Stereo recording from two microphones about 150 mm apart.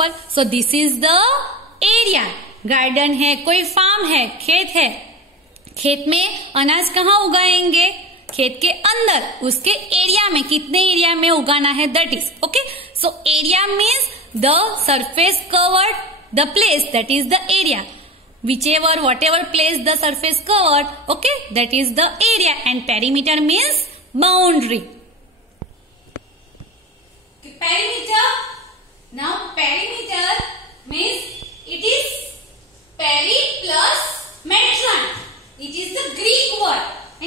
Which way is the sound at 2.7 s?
50° right (ahead or behind).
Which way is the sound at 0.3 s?
40° right (ahead or behind).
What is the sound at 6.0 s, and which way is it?
A woman's voice, 40° right (ahead or behind).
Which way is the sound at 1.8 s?
45° right (ahead or behind).